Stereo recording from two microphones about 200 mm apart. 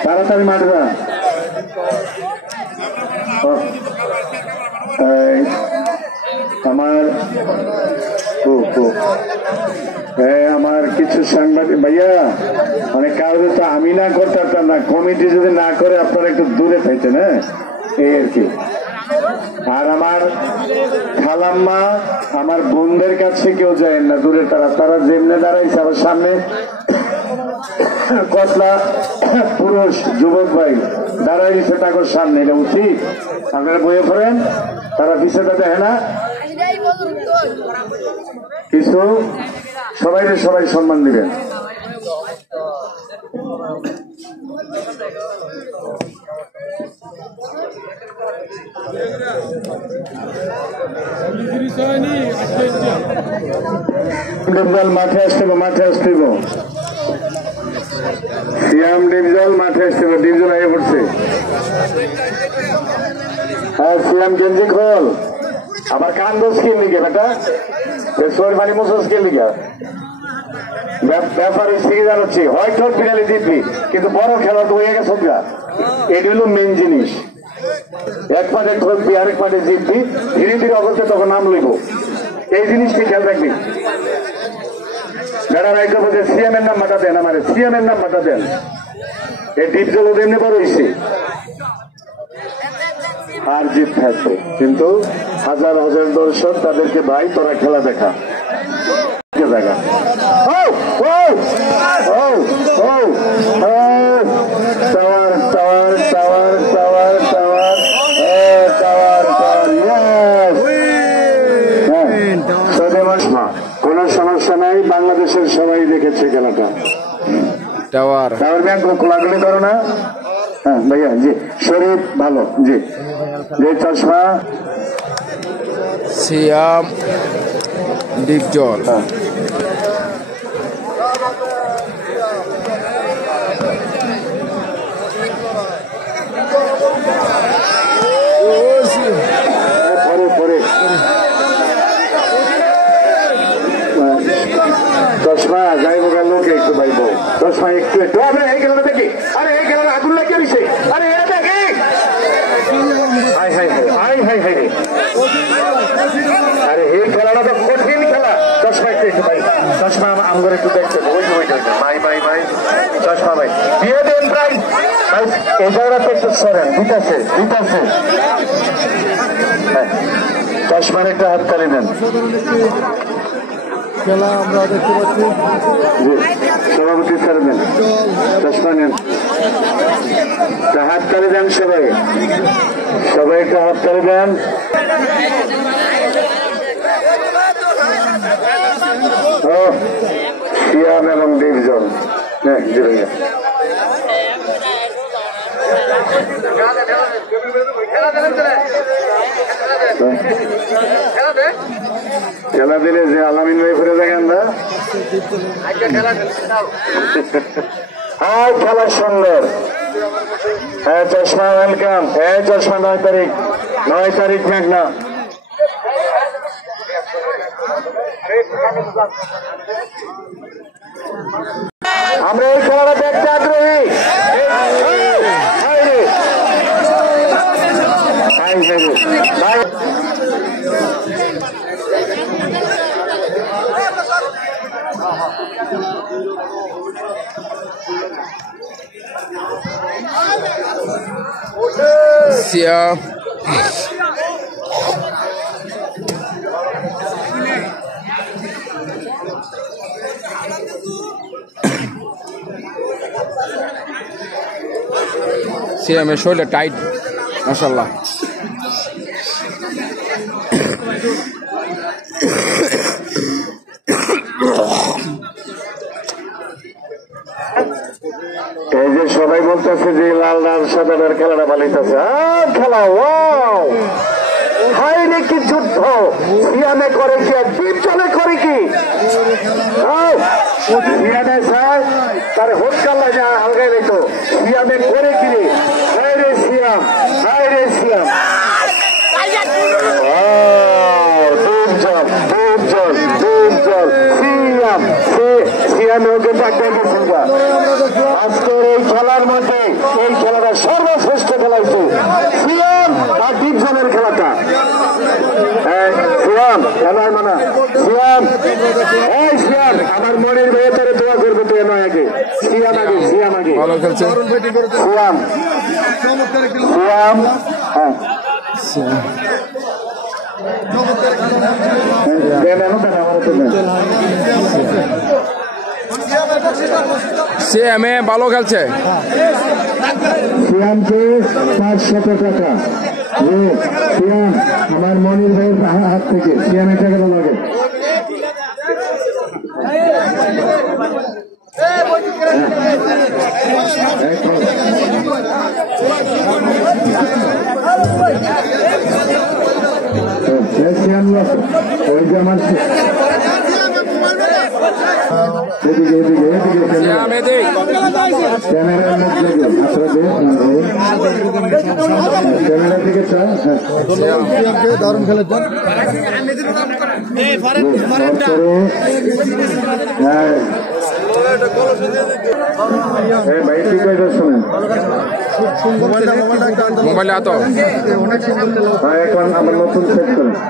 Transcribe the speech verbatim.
তাড়াতাড়ি মাঠে যান। আমার আমার কিছু সাংবাদিক ভাইয়া মানে কাউরে তো আমি না করতে পারতাম না, কমিটি যদি না করে আপনারা একটু দূরে থাকতেন। হ্যাঁ এই আর কি। আর আমার খালাম্মা আমার বোনদের কাছে কেউ যায় না দূরে, তারা তারা যেমনে দাঁড়াইছে আমার সামনে কতলা পুরুষ যুবক ভাই দাঁড়াইছে তাদের সামনে, এটা উচিত আপনারা বইয়ে পড়েন। তারা পিছিয়ে দেখে না কিছু, সবাই সবাই সম্মান দিবেন। মাঠে আসতে মাঠে আসতে সিয়াম ডিপজল মাঠে আসতে ডিপজল আগে পড়ছে। হ্যাঁ সিয়াম গেঞ্জি খোল। আবার কান দোষ কিন লিখে বেটা সোর পানি মুসোস কিন লিখা ব্যাপারে শিখে জানাচ্ছি। হয় ঠোঁট বিড়ালি দিবি কিন্তু বড় খেলা তো হয়ে গেছে, এটি হলো মেন জিনিস। এক পাটে ঠোঁটবি আরেক পাটে জিতবি, ধীরে ধীরে অবস্থা তখন নাম লইব। এই জিনিসটি খেয়াল রাখবি। যারা রাজ্য বলছে সিএম এর নাম মাটা দেন, আমার সিএম এর নাম মাটা দেন। এই ডিপজল এমনি বড় হয়েছে, হার জিত থাকবে কিন্তু হাজার হাজার দর্শক তাদেরকে ভাই তোরা খেলা দেখা জায়গা। Tower tower tower tower tower tower tower কোন সমস্যা নাই, বাংলাদেশের সবাই দেখেছে খেলাটা। টাওয়ার টাওয়ার ব্যাংক খোলাগুলি করো না। হ্যাঁ ভাইয়া জি শরীফ ভালো জি যে চশমা সিয়াম ডিপজল। পরে পরে চশমা যাইব গেল লোকে একটু বাইব চশমা একটু একটু আরে এই খেলাটা দেখি, আরে এই খেলাটা আগুন লাগিয়ে দিছে, আরে এ দেখি high high high high high রে, আরে এই খেলাটা তো কঠিন খেলা। চশমা একটু একটু ভাই চশমা আমার একটু দেখতে ভাই ভাই ভাই চশমা ভাই দিয়ে দেন প্রাইজ এই জায়গাটা একটু সরেন। দিতেছে দিতেছে চশমার একটা হাত তালি দেন। খেলা আমরা দেখতে পাচ্ছি সভাপতি স্যার দেন চশমা নেন, হাত তালি দেন সবাই, সবাই একটা হাত তালি দেন। ও সিয়াম এবং ডিপজল হ্যাঁ জি ভাইয়া খেলা দিলে যে আলামিন ভাই ফিরে দেখেন না। হাই খেলা সুন্দর। হ্যাঁ চশমা ওয়েলকাম। হ্যাঁ চশমা নয় তারিখ নয় তারিখ মেঘনা আমরা এই খেলাটা দেখতে আগ্রহী। Sia Sia में शोल्डर टाइट माशाल्लाह। সবাই বলতেছে যে লাল লাল সাদার খেলাটা বালিতেছে খেলা। ওয়াও হাই রে কি যুদ্ধ! সিয়ামে করে কি দ্বীপ চলে করে কি সিয়ামে চায় তার হোটকাল লাগে আলগাই দিত। সিয়ামে করে কি রে হাই রে সিয়াম হাই রে সিয়াম ডুব জল ডুব জল ডুব জল সিয়াম সিয়ামে ওকে ডাক্তার গেছেন গা। আজকের এই খেলার মধ্যে এই খেলাটা সর্বশ্রেষ্ঠ খেলা হচ্ছে সিয়াম আর ডিপজনের খেলাটা। সিয়াম খেলায় মানা সিয়াম এই সিয়াম আমার মনের ভেতরে দোয়া করবো তুই নয় আগে সিয়াম আগে সিয়াম আগে সিয়াম সিয়াম হ্যাঁ সিয়ামে ভালো খেলছে। সিয়ামকে পাঁচশত টাকা সিয়াম আমার মনির ভাইয়ের হাত থেকে সিয়ামের টাকা লাগে। ওই যে আমার এদিকে এদিকে এদিকে ক্যামেরার মধ্যে ক্যামেরা থেকে দারুণ খেলে মোবাইল এখন আমরা নতুন সেট করেন।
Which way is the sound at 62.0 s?
45° left (ahead or behind).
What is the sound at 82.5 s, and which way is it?
Speech, 50° left (ahead or behind).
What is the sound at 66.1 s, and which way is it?
A man's voice, 30° left (ahead or behind).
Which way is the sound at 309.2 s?
50° left (ahead or behind).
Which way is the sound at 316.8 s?
Centre (ahead or behind).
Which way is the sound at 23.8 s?
30° left (ahead or behind).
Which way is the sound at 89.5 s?
45° left (ahead or behind).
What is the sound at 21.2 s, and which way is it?
A man's voice, 35° left (ahead or behind).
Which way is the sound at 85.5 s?
50° left (ahead or behind).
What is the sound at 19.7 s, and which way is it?
A man's voice, 40° left (ahead or behind).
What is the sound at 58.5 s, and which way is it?
A man's voice, 70° left (ahead or behind).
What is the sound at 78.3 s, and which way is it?
A man's voice, 25° left (ahead or behind).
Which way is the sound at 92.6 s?
60° left (ahead or behind).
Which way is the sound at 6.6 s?
45° left (ahead or behind).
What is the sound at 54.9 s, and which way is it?
A man's voice, 40° left (ahead or behind).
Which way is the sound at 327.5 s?
10° right (ahead or behind).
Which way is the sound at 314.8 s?
20° left (ahead or behind).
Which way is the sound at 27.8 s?
30° left (ahead or behind).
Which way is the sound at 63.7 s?
25° left (ahead or behind).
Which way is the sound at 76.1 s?
35° left (ahead or behind).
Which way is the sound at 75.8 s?
45° left (ahead or behind).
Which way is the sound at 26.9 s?
35° left (ahead or behind).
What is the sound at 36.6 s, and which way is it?
Chatter, 55° right (ahead or behind).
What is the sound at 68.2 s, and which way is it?
A man's voice, 30° left (ahead or behind).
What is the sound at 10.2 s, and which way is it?
A man's voice, 50° left (ahead or behind).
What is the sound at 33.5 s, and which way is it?
A man's voice, 30° left (ahead or behind).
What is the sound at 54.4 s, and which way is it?
A man's voice, 25° left (ahead or behind).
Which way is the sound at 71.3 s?
35° left (ahead or behind).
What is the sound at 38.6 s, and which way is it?
A man's voice, 25° left (ahead or behind).